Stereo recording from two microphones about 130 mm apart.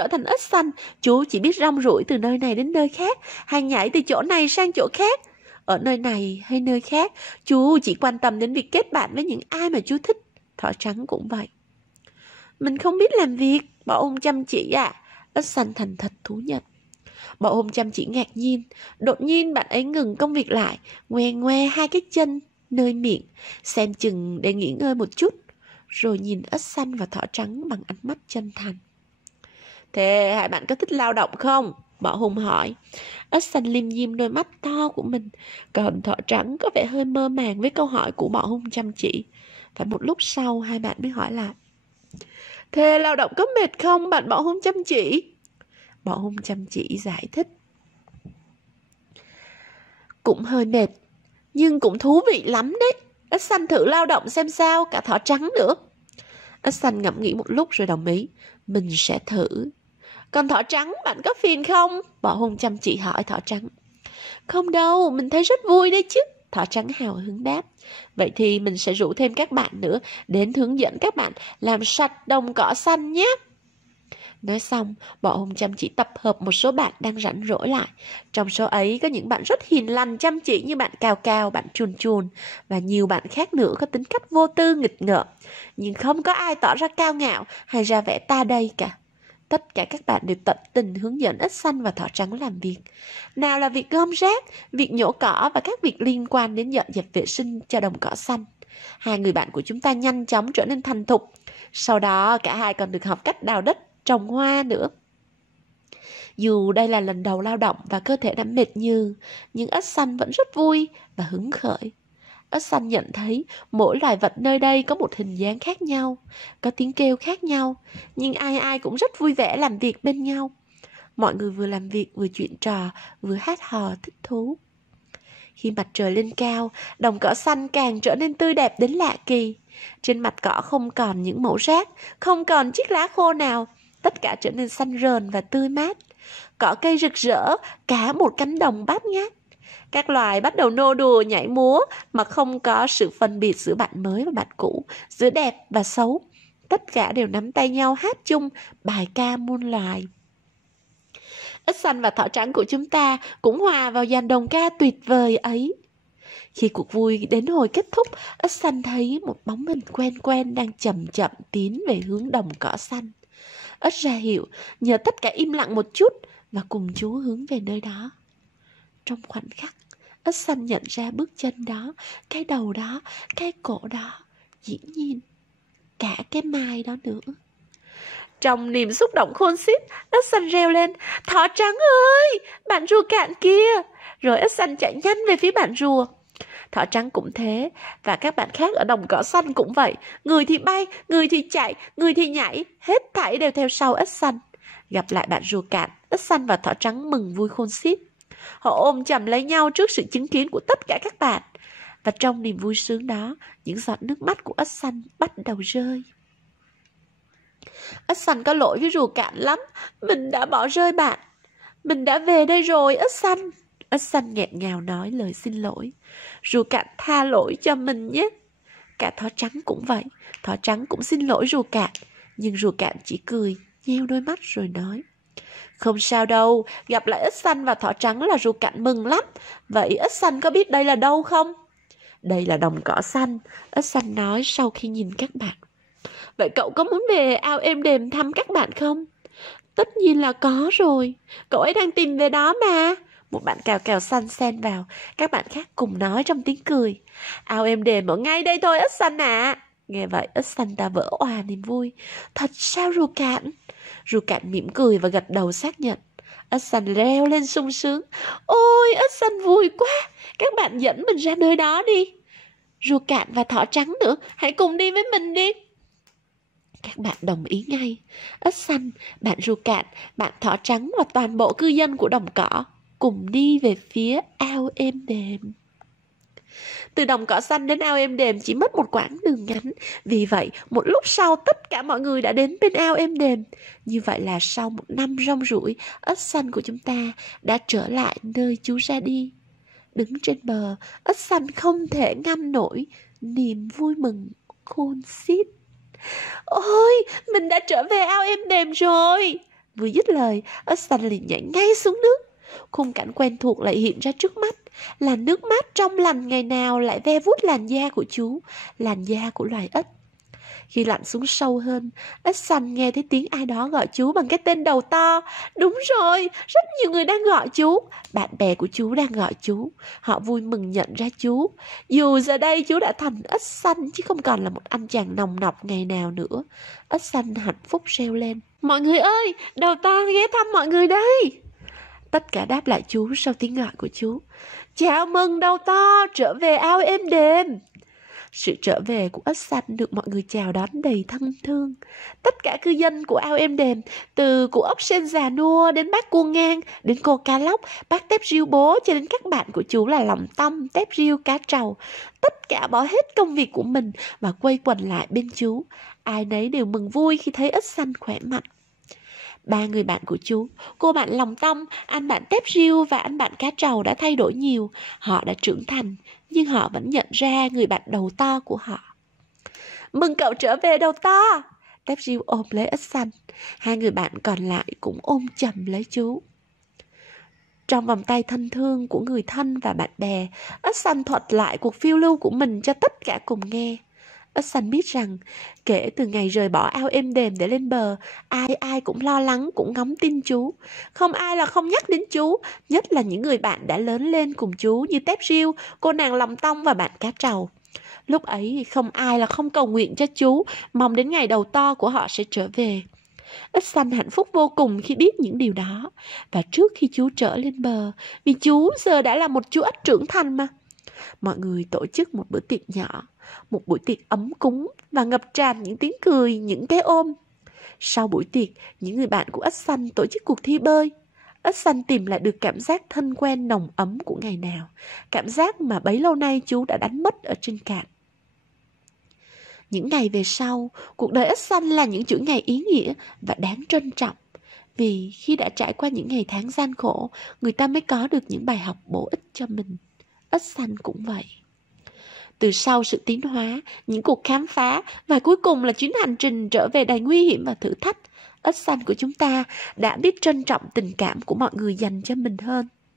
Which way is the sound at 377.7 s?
20° right (ahead or behind).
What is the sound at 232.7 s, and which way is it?
A woman's voice, 15° right (ahead or behind).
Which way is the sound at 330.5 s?
25° right (ahead or behind).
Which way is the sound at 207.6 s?
25° right (ahead or behind).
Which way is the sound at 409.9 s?
25° right (ahead or behind).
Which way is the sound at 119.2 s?
20° right (ahead or behind).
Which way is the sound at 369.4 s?
25° right (ahead or behind).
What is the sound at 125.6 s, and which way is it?
A woman's voice, 20° right (ahead or behind).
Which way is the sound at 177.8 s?
25° right (ahead or behind).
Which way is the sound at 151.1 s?
30° right (ahead or behind).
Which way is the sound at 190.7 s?
20° right (ahead or behind).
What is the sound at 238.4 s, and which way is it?
A woman's voice, 30° right (ahead or behind).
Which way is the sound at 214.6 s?
15° right (ahead or behind).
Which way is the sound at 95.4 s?
25° right (ahead or behind).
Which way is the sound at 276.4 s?
25° right (ahead or behind).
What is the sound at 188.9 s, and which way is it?
A woman's voice, 25° right (ahead or behind).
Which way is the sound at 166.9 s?
25° right (ahead or behind).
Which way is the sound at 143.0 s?
20° right (ahead or behind).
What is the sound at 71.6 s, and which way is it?
A woman's voice, 35° right (ahead or behind).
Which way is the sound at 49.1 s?
15° right (ahead or behind).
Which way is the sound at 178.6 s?
10° right (ahead or behind).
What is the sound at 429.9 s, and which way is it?
A woman's voice, 25° right (ahead or behind).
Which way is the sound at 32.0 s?
40° right (ahead or behind).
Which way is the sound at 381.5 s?
20° right (ahead or behind).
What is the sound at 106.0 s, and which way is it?
A woman's voice, 25° right (ahead or behind).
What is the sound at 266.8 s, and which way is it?
A woman's voice, 35° right (ahead or behind).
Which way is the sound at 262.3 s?
35° right (ahead or behind).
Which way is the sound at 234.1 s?
40° right (ahead or behind).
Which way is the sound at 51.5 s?
25° right (ahead or behind).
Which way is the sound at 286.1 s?
30° right (ahead or behind).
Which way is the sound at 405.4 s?
40° right (ahead or behind).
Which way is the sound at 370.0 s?
25° right (ahead or behind).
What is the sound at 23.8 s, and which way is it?
Speech, 25° right (ahead or behind).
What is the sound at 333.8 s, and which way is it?
Speech, 20° right (ahead or behind).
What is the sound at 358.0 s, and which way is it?
A woman's voice, 30° right (ahead or behind).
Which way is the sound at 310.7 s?
20° right (ahead or behind).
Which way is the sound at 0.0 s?
30° right (ahead or behind).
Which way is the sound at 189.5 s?
15° right (ahead or behind).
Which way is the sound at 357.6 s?
30° right (ahead or behind).